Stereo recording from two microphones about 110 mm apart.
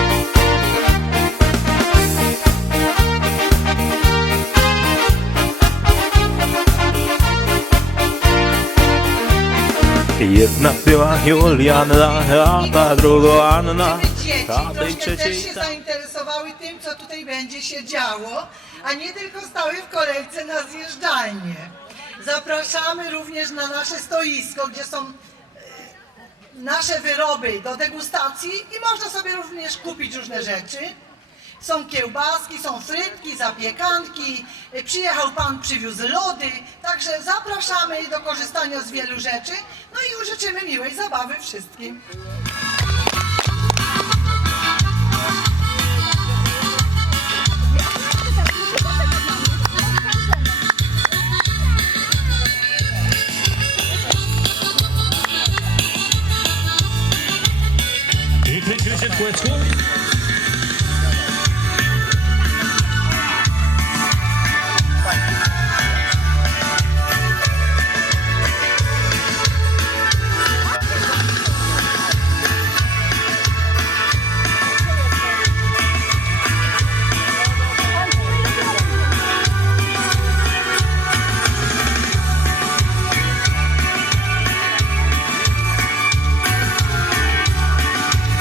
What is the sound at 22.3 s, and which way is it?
A woman's voice, 10° right (ahead or behind).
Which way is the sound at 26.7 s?
30° right (ahead or behind).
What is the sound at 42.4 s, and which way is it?
Music, 15° left (ahead or behind).